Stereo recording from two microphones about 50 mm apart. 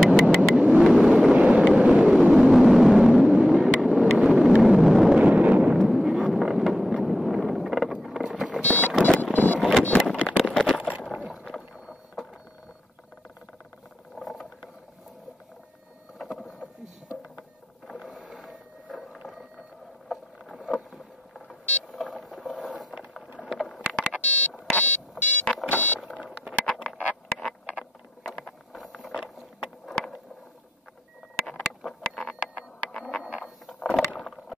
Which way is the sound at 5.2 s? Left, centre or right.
Right.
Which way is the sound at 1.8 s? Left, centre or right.
Right.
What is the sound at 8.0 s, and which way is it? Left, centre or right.
Boat, centre.